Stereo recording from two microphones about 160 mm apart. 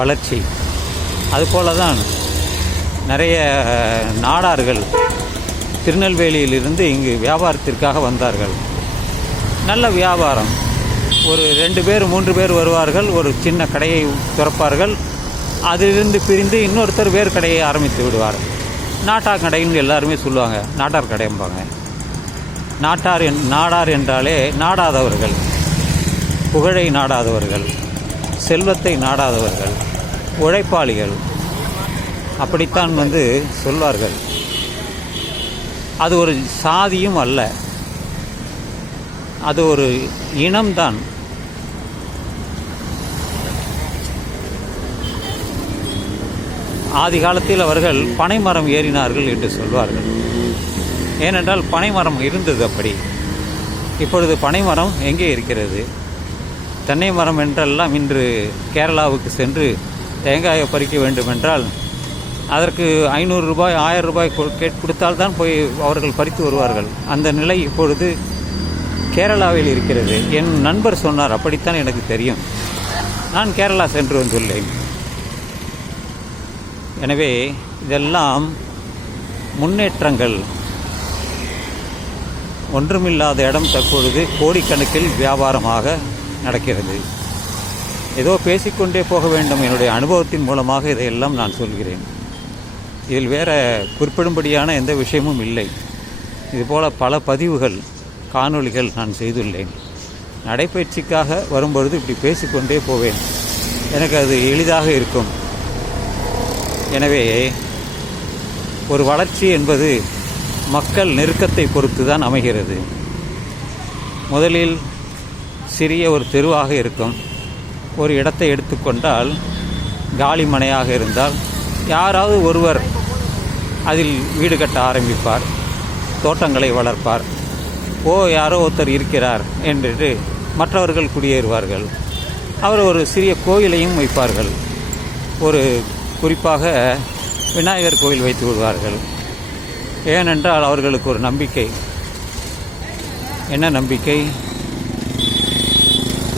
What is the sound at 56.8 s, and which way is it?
Speech, 5° left (ahead or behind).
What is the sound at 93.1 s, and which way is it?
Speech, 10° left (ahead or behind).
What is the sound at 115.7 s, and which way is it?
Speech, 10° left (ahead or behind).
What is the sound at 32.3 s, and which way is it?
Speech, 10° left (ahead or behind).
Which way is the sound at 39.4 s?
15° left (ahead or behind).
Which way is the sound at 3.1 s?
10° left (ahead or behind).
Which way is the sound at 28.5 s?
10° left (ahead or behind).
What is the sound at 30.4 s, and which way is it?
Speech, 10° left (ahead or behind).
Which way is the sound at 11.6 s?
10° left (ahead or behind).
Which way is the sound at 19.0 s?
5° left (ahead or behind).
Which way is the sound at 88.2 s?
10° left (ahead or behind).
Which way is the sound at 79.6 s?
10° left (ahead or behind).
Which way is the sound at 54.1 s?
15° left (ahead or behind).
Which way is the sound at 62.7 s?
5° left (ahead or behind).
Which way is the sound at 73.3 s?
10° left (ahead or behind).